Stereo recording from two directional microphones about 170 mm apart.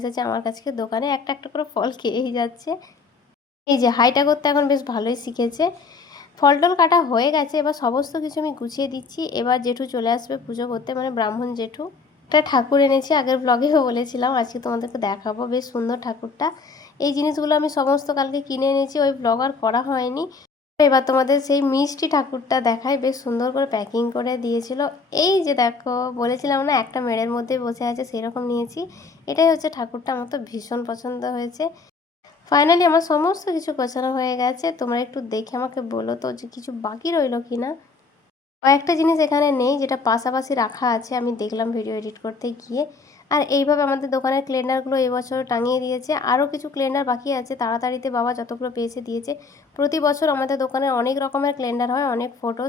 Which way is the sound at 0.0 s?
25° left (ahead or behind).